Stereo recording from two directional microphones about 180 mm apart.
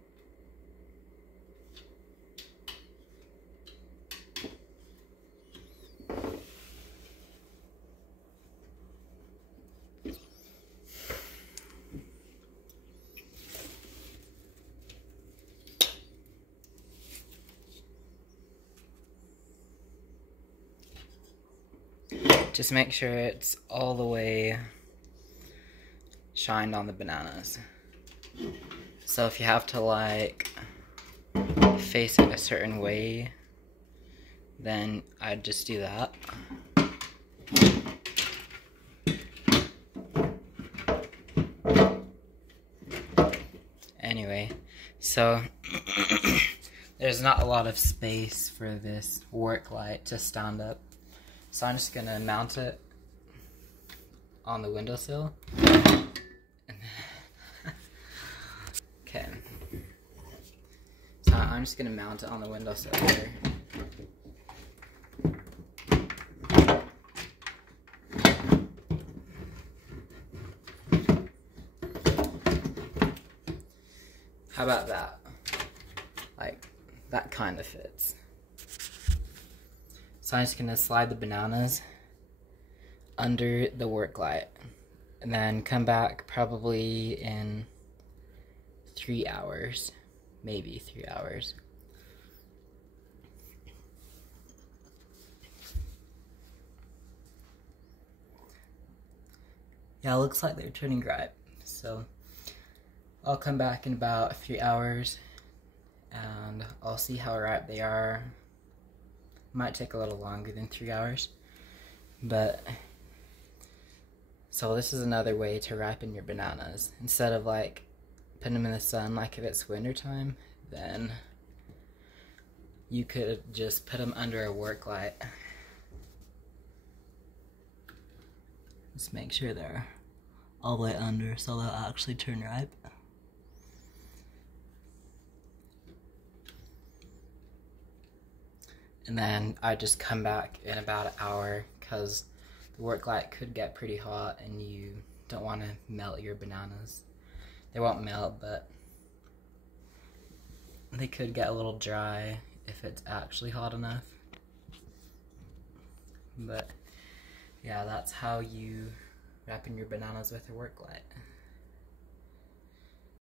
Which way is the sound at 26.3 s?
15° right (ahead or behind).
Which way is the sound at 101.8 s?
15° right (ahead or behind).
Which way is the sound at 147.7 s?
Centre (ahead or behind).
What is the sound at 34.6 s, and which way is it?
Speech, 10° right (ahead or behind).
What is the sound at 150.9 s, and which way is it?
Speech, 10° right (ahead or behind).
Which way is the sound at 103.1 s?
15° right (ahead or behind).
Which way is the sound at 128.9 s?
Centre (ahead or behind).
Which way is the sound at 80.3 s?
15° right (ahead or behind).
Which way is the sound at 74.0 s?
15° right (ahead or behind).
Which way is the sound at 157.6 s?
5° right (ahead or behind).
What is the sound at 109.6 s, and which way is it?
Speech, 10° right (ahead or behind).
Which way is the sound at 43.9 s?
5° right (ahead or behind).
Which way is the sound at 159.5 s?
15° right (ahead or behind).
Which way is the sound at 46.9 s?
Centre (ahead or behind).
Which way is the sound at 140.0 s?
Centre (ahead or behind).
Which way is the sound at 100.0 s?
20° right (ahead or behind).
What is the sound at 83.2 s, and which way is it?
Speech, 5° right (ahead or behind).